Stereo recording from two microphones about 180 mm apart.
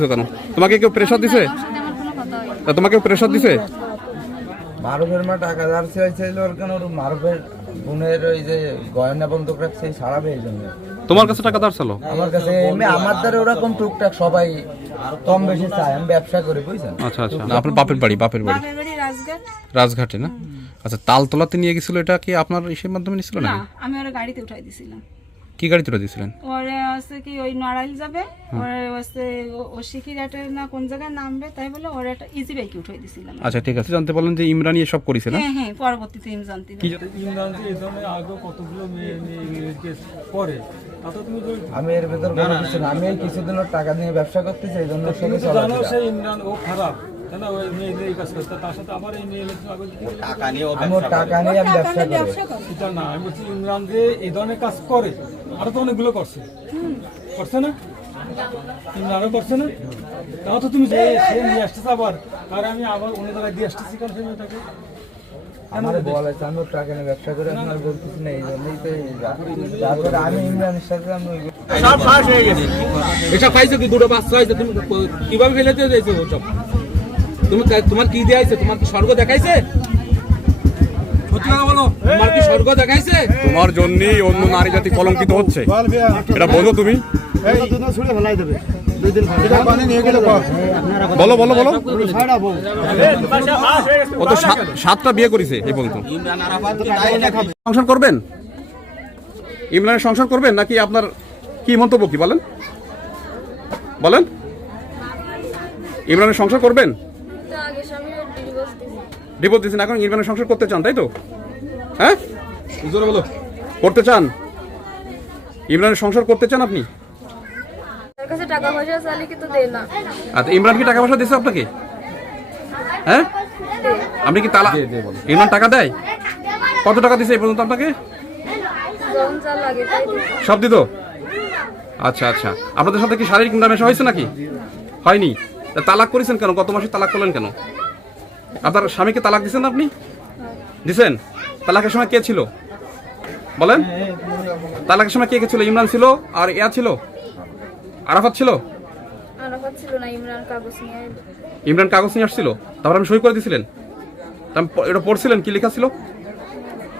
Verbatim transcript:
তোমাকে কেউ প্রেসার দিছে? তোমাকে প্রেসার দিছে? মারুফের মা টাকা ধার চাইছিল কেন? মারুফের বোনের ওই যে গয়না বন্ধক রাখছে সারাবে এই জন্য। তোমার কাছে টাকা ধার ছিল? আমার কাছে এমনি আমার দ্বারা ওরকম টুকটাক সবাই কম বেশি চায়, আমি ব্যবসা করি বুঝছেন। আচ্ছা আচ্ছা, আপনার বাপের বাড়ি? বাপের বাড়ি রাজঘাট। রাজঘাটে না? আচ্ছা, তালতলাতে নিয়ে গেছিল, এটা কি আপনার ইসের মাধ্যমে নিছিল না? আমি ওর গাড়িতে উঠাই দিছিলাম। কি গাড়িতে উঠাই দিছিলেন? ওরে আছে কি ওই নড়াইল যাবে, ওরে আছে ওশিকিরাটের না কোন জায়গায় নামবে, তাই বলে ওরে একটা ইজি বাইকে উঠাই দিছিলাম। আচ্ছা ঠিক আছে, জানতে পারলেন যে ইমরান এসব করেছে না? হ্যাঁ হ্যাঁ, পরবর্তীতে ইমরান জানতে পারলাম। ইমরান যে এজন্য আগে কতগুলো মেয়ে নিয়ে কেস করে। আচ্ছা তুমি আমি এর ভিতর কোনো কিছু না, আমি এই কিছুদিন টাকা নিয়ে ব্যবসা করতে চাই, এজন্য সঙ্গে জানো সেই ইমরান ও খারাপ না, ওই মেয়ে এই কাজ করতে, তার সাথে আবার এই মেয়ে টাকা নিয়ে ও টাকা নিয়ে আমি ব্যবসা করি। এটা না, আমি বলছি ইমরান যে এই ধরনের কাজ করে, আরো তো অনেকগুলো করছে, করছে না? ইমরানও করছে না? তাও তো তুমি যে সে নিয়ে আসতেছ আবার, আর আমি আবার অন্য জায়গায় দিয়ে আসতেছি কেন? সেই মেয়েটাকে আমার বলে আমি টাকা নিয়ে ব্যবসা করে আপনার বলতেছি না, এই জন্যই তো। তারপরে আমি ইমরানের সাথে আমি সব ফাঁস হয়ে গেছি। এসব খাইছো কি? দুটো বাচ্চা হয়েছে, তুমি কিভাবে ফেলে দিয়ে দিয়েছো ওসব? তুমি তোমার কি দেখাইছে? তোমার কি স্বর্গ দেখাইছে? তোমার কি স্বর্গ দেখাইছে? তোমার জন্যই অন্য নারী জাতি কলঙ্কিত হচ্ছে, এটা বোঝো তুমি? বলো বলো বলো। ও তো সাতটা বিয়ে করেছে এই বলতো। সংসার করবেন? ইমরানের সংসার করবেন নাকি? আপনার কি মন্তব্য, কি বলেন বলেন? ইমরানের সংসার করবেন? ডিভোর্স দিয়েছেন, এখন ইমরানের সংসার করতে চান, তাই তো? হ্যাঁ বলো, করতে চান? ইমরানের সংসার করতে চান আপনি? টাকা পয়সা চাইলে কিন্তু দেয় না। আচ্ছা, ইমরান কি টাকা পয়সা দিয়েছে আপনাকে? হ্যাঁ, আপনি কি তালা ইমরান টাকা দেয়? কত টাকা দিয়েছে এই পর্যন্ত আপনাকে? সব দিত? আচ্ছা আচ্ছা, আপনাদের সাথে কি শারীরিক মেলামেশা হয়েছে নাকি? হয়নি? তালাক করেছেন কেন? গত মাসে তালাক করলেন কেন? আপনার স্বামীকে তালাক দিচ্ছেন আপনি? দিচ্ছেন? তালাকের সময় কে ছিল বলেন? তালাকের সময় কে কে ছিল? ইমরান ছিল আর ইয়া ছিল, আরাফাত ছিল? আরাফাত ছিল না, ইমরান কাগজ নিয়ে ইমরান কাগজ নিয়ে আসছিল, তারপর আমি সই করে দিয়েছিলেন। এটা পড়ছিলেন কি লেখা ছিল?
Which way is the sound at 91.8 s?
30° right (ahead or behind).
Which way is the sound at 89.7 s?
40° right (ahead or behind).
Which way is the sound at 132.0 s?
5° right (ahead or behind).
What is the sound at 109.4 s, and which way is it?
A man's voice, 10° left (ahead or behind).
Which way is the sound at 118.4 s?
5° left (ahead or behind).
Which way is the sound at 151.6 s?
5° right (ahead or behind).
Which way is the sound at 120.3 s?
5° right (ahead or behind).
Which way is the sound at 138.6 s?
5° right (ahead or behind).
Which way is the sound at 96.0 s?
45° left (ahead or behind).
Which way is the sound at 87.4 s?
45° right (ahead or behind).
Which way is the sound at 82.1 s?
55° left (ahead or behind).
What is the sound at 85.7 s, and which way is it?
A man's voice, 45° right (ahead or behind).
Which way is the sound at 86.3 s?
5° right (ahead or behind).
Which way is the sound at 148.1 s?
10° right (ahead or behind).